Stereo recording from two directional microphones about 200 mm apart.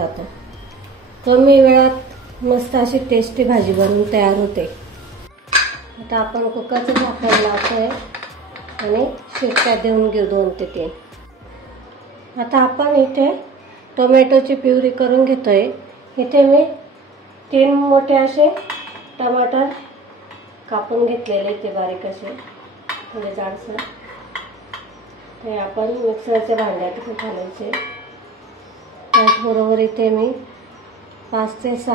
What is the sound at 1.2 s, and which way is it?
A woman's voice, 50° right (ahead or behind).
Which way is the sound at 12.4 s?
50° right (ahead or behind).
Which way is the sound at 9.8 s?
40° right (ahead or behind).